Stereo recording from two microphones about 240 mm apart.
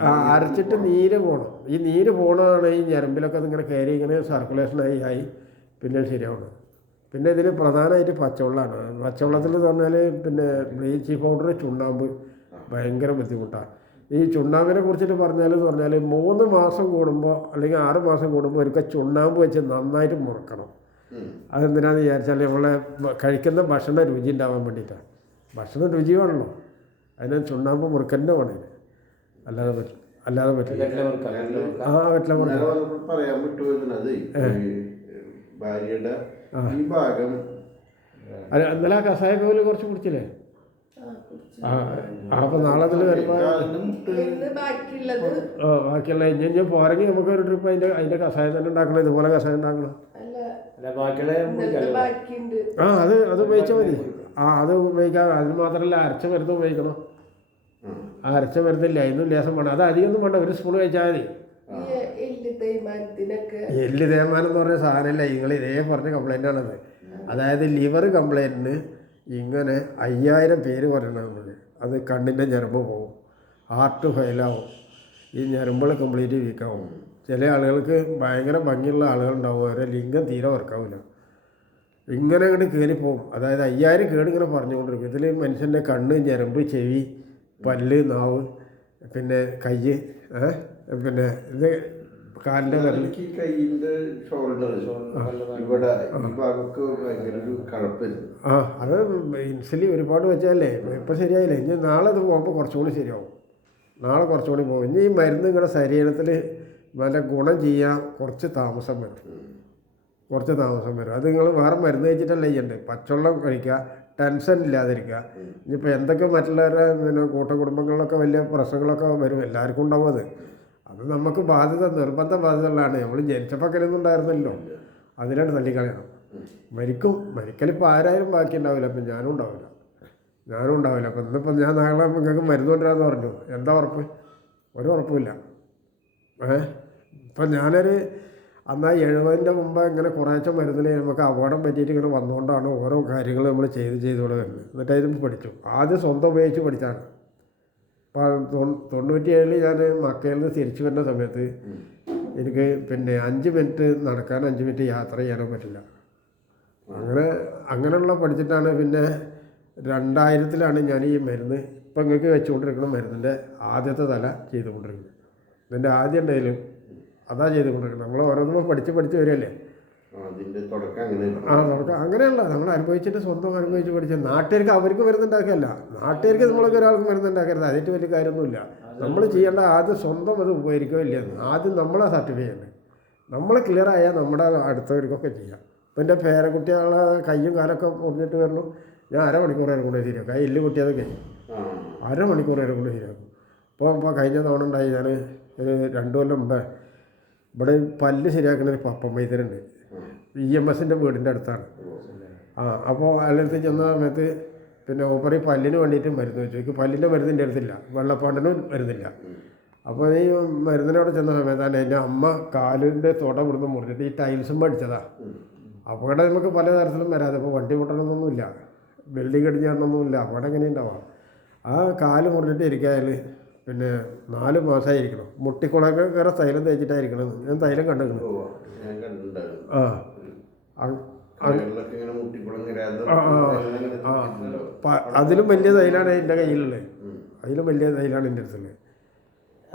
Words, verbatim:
ആ അരച്ചിട്ട് നീര് പോകണം. ഈ നീര് പോകണതാണ് ഈ ഞരമ്പിലൊക്കെ ഇങ്ങനെ കയറി ഇങ്ങനെ സർക്കുലേഷനായി ആയി പിന്നെ ശരിയാവണം. പിന്നെ ഇതിന് പ്രധാനമായിട്ട് പച്ചവെള്ളമാണ്. പച്ചവെള്ളത്തിൽ എന്ന് പറഞ്ഞാൽ പിന്നെ ബ്ലീച്ചിങ് പൗഡർ, ചുണ്ണാമ്പ് ഭയങ്കര ബുദ്ധിമുട്ടാണ്. ഈ ചുണ്ണാമ്പിനെ കുറിച്ചിട്ട് പറഞ്ഞാൽ എന്ന് പറഞ്ഞാൽ മൂന്ന് മാസം കൂടുമ്പോൾ അല്ലെങ്കിൽ ആറ് മാസം കൂടുമ്പോൾ ഒരിക്കൽ ചുണ്ണാമ്പ് വെച്ച് നന്നായിട്ട് മുറുക്കണം. അതെന്തിനാന്ന് വിചാരിച്ചാൽ നമ്മളെ കഴിക്കുന്ന ഭക്ഷണം രുചി ഉണ്ടാവാൻ വേണ്ടിയിട്ടാണ്. ഭക്ഷണം രുചി വേണമല്ലോ, അതിന് ചുണ്ണാമ്പ് മുറുക്കന്നെ വേണം. അല്ലാതെ പറ്റും അല്ലാതെ പറ്റില്ല. ആ വെറ്റില മുറുക്ക പറയാൻ പറ്റുന്നത് ഭാര്യയുടെ ഈ ഭാഗം അല്ല. ഇന്നലെ ആ കഷായ കോല് കുറച്ച് കുടിച്ചില്ലേ? ആ അപ്പോൾ നാളെ അതിൽ വരുമ്പോൾ ബാക്കിയുള്ള ഇനി ഇനി പോരെങ്കിൽ നമുക്ക് ഒരു ട്രിപ്പ് അതിൻ്റെ അതിൻ്റെ കഷായം തന്നെ ഉണ്ടാക്കണം. ഇതുപോലെ കഷായം ഉണ്ടാക്കണം. ആ അത് അത് ഉപയോഗിച്ചാൽ മതി. ആ അത് ഉപയോഗിക്കാം. അതിന് മാത്രമല്ല അരച്ച മരുന്ന് ഉപയോഗിക്കണം. ആ അരച്ച മരുന്നില്ല, അതിനും ലേസം വേണം. അത് അധികമൊന്നും വേണ്ട, ഒരു സ്പൂൺ കഴിച്ചാൽ മതി. എല്ല് തേയ്മാനം എന്ന് പറഞ്ഞ സാധനമല്ല, നിങ്ങൾ ഇതേ പറഞ്ഞ കംപ്ലൈൻ്റ് ആണത്. അതായത് ലിവർ കംപ്ലൈൻറ്റിന് ഇങ്ങനെ അയ്യായിരം പേര് പറയണം നമ്മൾ. അത് കണ്ണിൻ്റെ ഞരമ്പ് പോകും, ഹാർട്ട് ഫെയിലാവും, ഈ ഞരമ്പുകൾ കംപ്ലീറ്റ് വീക്കാവും. ചില ആളുകൾക്ക് ഭയങ്കര ഭംഗിയുള്ള ആളുകളുണ്ടാവും, അവരെ ലിംഗം തീരെ വർക്കാവില്ല, ഇങ്ങനെ അങ്ങോട്ട് കയറിപ്പോവും. അതായത് അയ്യായിരം കേട് ഇങ്ങനെ പറഞ്ഞുകൊണ്ടിരിക്കും. ഇതിൽ മനുഷ്യൻ്റെ കണ്ണ്, ഞരമ്പ്, ചെവി, പല്ല്, നാവ്, പിന്നെ കൈ, പിന്നെ ഇത് കാലിൻ്റെ വിരൽ, കൈയിൻ്റെ ഷോൾഡർ, ഇവിടെ ആ അത് ഇൻസുലിൻ ഒരുപാട് വെച്ചാലേ ഇപ്പം ശരിയായില്ലേ. ഇനി നാളെ അത് പോകുമ്പോൾ കുറച്ചുകൂടി ശരിയാവും. നാളെ കുറച്ചുകൂടി പോകും. ഇനി ഈ മരുന്ന് നിങ്ങളുടെ ശരീരത്തിൽ നല്ല ഗുണം ചെയ്യാൻ കുറച്ച് താമസം വരും, കുറച്ച് താമസം വരും. അത് നിങ്ങൾ വേറെ മരുന്ന് കഴിച്ചിട്ടല്ല ചെയ്യണ്ടേ. പച്ചവെള്ളം കഴിക്കുക, ടെൻഷൻ ഇല്ലാതിരിക്കുക. ഇനിയിപ്പോൾ എന്തൊക്കെ മറ്റുള്ളവരുടെ പിന്നെ കൂട്ടകുടുംബങ്ങളിലൊക്കെ വലിയ പ്രശ്നങ്ങളൊക്കെ വരും, എല്ലാവർക്കും ഉണ്ടാവും. അത് അത് നമുക്ക് ബാധ്യത, നിർബന്ധ ബാധ്യതകളാണ്. നമ്മൾ ജനിച്ചപ്പോൾ അങ്ങനെയൊന്നും ഉണ്ടായിരുന്നല്ലോ, അതിലാണ് തള്ളിക്കളയണം. മരിക്കും, മരിക്കലിപ്പോൾ ആരായാലും ബാക്കി ഉണ്ടാവില്ല. അപ്പം ഞാനും ഉണ്ടാവില്ല, ഞാനും ഉണ്ടാവില്ല. അപ്പം ഇന്നിപ്പം ഞാൻ നാളെ നിങ്ങൾക്ക് മരുന്ന് കൊണ്ടുവരാമെന്ന് പറഞ്ഞു. എന്താ ഉറപ്പ്? ഒരു ഉറപ്പുമില്ല. ഏഹ് ഇപ്പം ഞാനൊരു അന്നാ എഴുപതിൻ്റെ മുമ്പ് ഇങ്ങനെ കുറേശ്ശെ മരുന്നിൽ നമുക്ക് അപകടം പറ്റിയിട്ട് ഇങ്ങനെ വന്നുകൊണ്ടാണ് ഓരോ കാര്യങ്ങൾ നമ്മൾ ചെയ്ത് ചെയ്തുകൊണ്ട് വരുന്നത്. എന്നിട്ട് അതിന് പഠിച്ചു. ആദ്യം സ്വന്തം ഉപയോഗിച്ച് പഠിച്ചാണ്. അപ്പോൾ തൊണ്ണൂറ്റി ഏഴിൽ ഞാൻ മക്കയിൽ നിന്ന് തിരിച്ചു വരുന്ന സമയത്ത് എനിക്ക് പിന്നെ അഞ്ച് മിനിറ്റ് നടക്കാൻ അഞ്ച് മിനിറ്റ് യാത്ര ചെയ്യാനോ പറ്റില്ല. അങ്ങനെ അങ്ങനെയുള്ള പഠിച്ചിട്ടാണ് പിന്നെ രണ്ടായിരത്തിലാണ് ഞാൻ ഈ മരുന്ന് ഇപ്പം നിങ്ങൾക്ക് വെച്ചുകൊണ്ടിരിക്കുന്ന മരുന്നിൻ്റെ ആദ്യത്തെ തല ചെയ്തുകൊണ്ടിരിക്കുന്നത്. ഇതിൻ്റെ ആദ്യം ഉണ്ടായാലും അതാ ചെയ്തുകൊണ്ടിരിക്കുന്നത്. നമ്മൾ ഓരോന്നും പഠിച്ച് പഠിച്ച് വരികയല്ലേ. ആ തുടക്കം അങ്ങനെയല്ല, നമ്മൾ അനുഭവിച്ചിട്ട് സ്വന്തം അനുഭവിച്ച് പഠിച്ച നാട്ടുകാർക്ക് അവർക്ക് മരുന്നുണ്ടാക്കുകയല്ല. നാട്ടുകാർക്ക് നമ്മളൊക്കെ ഒരാൾക്ക് മരുന്നുണ്ടാക്കരുത്, അതിൻ്റെ വലിയ കാര്യമൊന്നുമില്ല. നമ്മൾ ചെയ്യേണ്ട ആദ്യം സ്വന്തം അത് ഉപകരിക്കുകയില്ല. ആദ്യം നമ്മളെ സർട്ടിഫൈ ചെയ്യണ്ടേ. നമ്മൾ ക്ലിയർ ആയാൽ നമ്മുടെ അടുത്തവർക്കൊക്കെ ചെയ്യാം. ഇപ്പം എൻ്റെ പേരക്കുട്ടികളെ കയ്യും കാലൊക്കെ മുറിഞ്ഞിട്ട് വരണം, ഞാൻ അരമണിക്കൂറേറെ കൊണ്ട് ശരിയാക്കും. ആ എല്ല് കുട്ടിയതൊക്കെ അരമണിക്കൂറേറെ കൊണ്ട് ശരിയാക്കും. ഇപ്പോൾ ഇപ്പോൾ കഴിഞ്ഞ തവണ ഉണ്ടായി, ഞാൻ ഒരു രണ്ടു കൊല്ലം മുമ്പേ ഇവിടെ പല്ല് ശരിയാക്കുന്ന ഒരു പപ്പൻ വൈദ്യരുണ്ട്, ഇ എം എസിൻ്റെ വീടിൻ്റെ അടുത്താണ്. ആ അപ്പോൾ അയാളടുത്ത് ചെന്ന സമയത്ത് പിന്നെ ഓപ്പറി പല്ലിന് വേണ്ടിയിട്ട് മരുന്ന് വെച്ചു. എനിക്ക് പല്ലിൻ്റെ മരുന്നിൻ്റെ അടുത്തില്ല, വെള്ളപ്പാണ്ടിനും മരുന്നില്ല. അപ്പോൾ ഈ മരുന്നിനോട് ചെന്ന സമയത്താണ് എൻ്റെ അമ്മ കാലിൻ്റെ തുട ഇവിടുന്ന് മുറിഞ്ഞിട്ട് ഈ ടൈൽസും അടിച്ചതാണ്. അപകടം നമുക്ക് പലതരത്തിലും വരാതെ, ഇപ്പോൾ വണ്ടി പൊട്ടണമെന്നൊന്നുമില്ല, ബിൽഡിങ് അടിഞ്ഞാടണമെന്നൊന്നുമില്ല, അപകടം എങ്ങനെ ഉണ്ടാവാം. ആ കാല് മുറിഞ്ഞിട്ട് ഇരിക്കായാൽ പിന്നെ നാല് മാസമായിരിക്കണം. മുട്ടിക്കുളൊക്കെ കയറി തൈലം തേച്ചിട്ടായിരിക്കണം. ഞാൻ തൈലം കണ്ടിരിക്കണം. ആ അതിലും വലിയ തൈലാണ് എൻ്റെ കയ്യിലുള്ളത്, അതിലും വലിയ തൈലാണ് എൻ്റെ അടുത്തുള്ളത്.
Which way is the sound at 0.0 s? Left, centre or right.
Left.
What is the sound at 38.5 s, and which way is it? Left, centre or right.
Speech, left.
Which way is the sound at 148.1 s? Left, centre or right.
Left.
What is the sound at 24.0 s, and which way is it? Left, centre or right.
A man's voice, left.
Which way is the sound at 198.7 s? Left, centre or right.
Left.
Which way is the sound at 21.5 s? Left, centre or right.
Left.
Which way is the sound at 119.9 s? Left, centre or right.
Left.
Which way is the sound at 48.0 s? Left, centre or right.
Left.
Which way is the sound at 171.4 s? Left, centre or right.
Left.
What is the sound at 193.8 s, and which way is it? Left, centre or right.
A man's voice, left.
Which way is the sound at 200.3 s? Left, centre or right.
Left.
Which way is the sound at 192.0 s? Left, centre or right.
Left.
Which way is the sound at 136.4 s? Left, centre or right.
Left.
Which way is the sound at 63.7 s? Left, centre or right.
Left.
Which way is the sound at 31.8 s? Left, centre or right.
Left.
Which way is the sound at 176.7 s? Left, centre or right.
Left.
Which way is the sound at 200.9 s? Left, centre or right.
Left.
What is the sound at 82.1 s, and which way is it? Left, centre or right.
A man's voice, left.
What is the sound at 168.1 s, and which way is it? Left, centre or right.
Speech, left.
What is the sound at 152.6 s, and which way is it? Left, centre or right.
A man's voice, left.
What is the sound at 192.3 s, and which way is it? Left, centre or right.
Speech, left.